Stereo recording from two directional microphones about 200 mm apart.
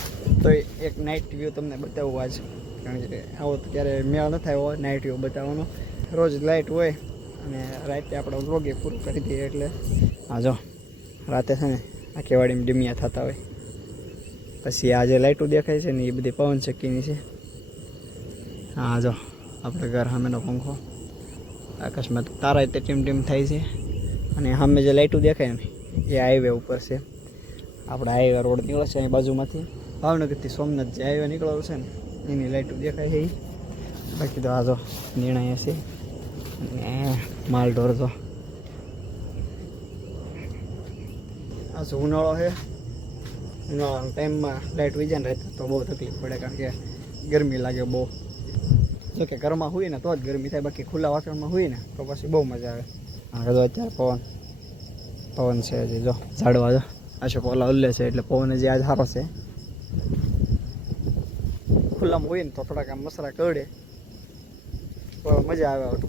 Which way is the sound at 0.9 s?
5° left (ahead or behind).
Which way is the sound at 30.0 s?
Centre (ahead or behind).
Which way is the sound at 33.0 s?
20° right (ahead or behind).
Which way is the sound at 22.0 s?
5° right (ahead or behind).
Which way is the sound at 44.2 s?
10° right (ahead or behind).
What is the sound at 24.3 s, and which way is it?
Speech, 10° left (ahead or behind).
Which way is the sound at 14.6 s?
10° left (ahead or behind).